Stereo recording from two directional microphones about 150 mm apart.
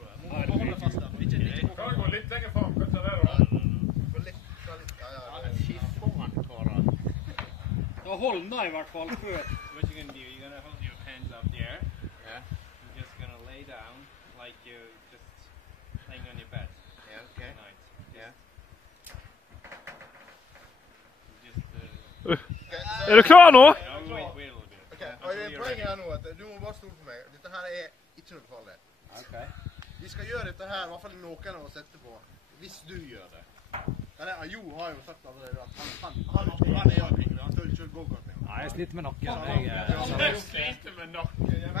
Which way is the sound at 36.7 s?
15° right (ahead or behind).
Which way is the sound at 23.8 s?
5° right (ahead or behind).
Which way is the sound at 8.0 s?
60° left (ahead or behind).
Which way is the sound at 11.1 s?
Centre (ahead or behind).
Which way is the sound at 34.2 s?
5° right (ahead or behind).